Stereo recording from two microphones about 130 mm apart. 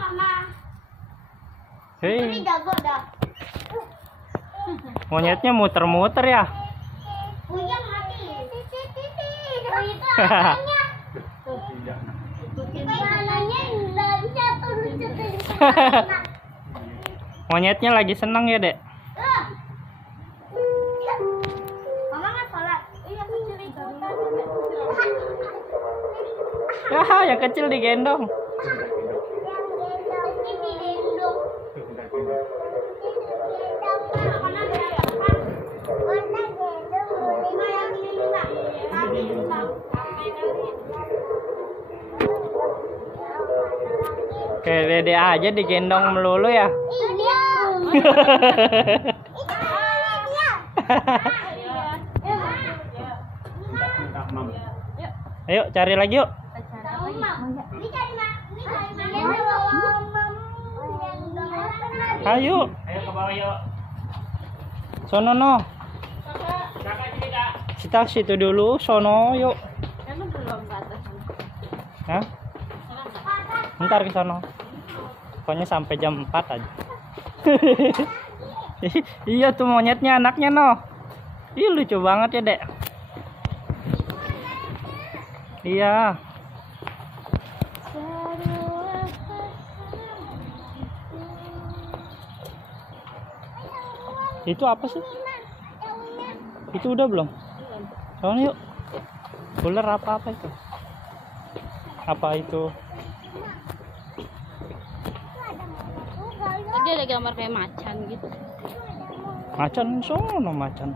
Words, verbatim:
Mama. Hei. Ini jago dah. Monyetnya muter-muter ya. Punya mati. Monyetnya lagi senang ya, Dek. Mama nggak sholat. Iya, kecil ikutan. Ya, yang kecil digendong. Kayak Dede aja digendong melulu ya. Iya. Ayo cari lagi yuk. Ayo. Ayo ke bawah yuk. Sono no. Kita situ dulu, sono yuk. Hah? Ntar ke sono. Pokoknya sampai jam empat aja. Iya tuh monyetnya anaknya no. Ih lucu banget ya, Dek. Iya. Itu apa sih? Itu udah belum? Sono yuk. Ular apa-apa itu? Apa itu? Dia ada gambar kayak macan gitu. Macan sono macan.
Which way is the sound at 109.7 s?
30° right (ahead or behind).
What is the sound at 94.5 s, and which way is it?
Speech, 45° right (ahead or behind).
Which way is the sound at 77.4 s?
40° right (ahead or behind).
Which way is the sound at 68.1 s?
30° right (ahead or behind).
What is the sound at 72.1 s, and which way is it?
Speech, 20° right (ahead or behind).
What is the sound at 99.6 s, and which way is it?
Speech, 20° right (ahead or behind).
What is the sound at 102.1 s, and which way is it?
Speech, 30° right (ahead or behind).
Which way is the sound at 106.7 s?
90° right.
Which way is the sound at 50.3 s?
Centre (ahead or behind).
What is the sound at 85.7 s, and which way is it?
Speech, 15° right (ahead or behind).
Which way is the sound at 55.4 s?
10° right (ahead or behind).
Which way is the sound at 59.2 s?
25° right (ahead or behind).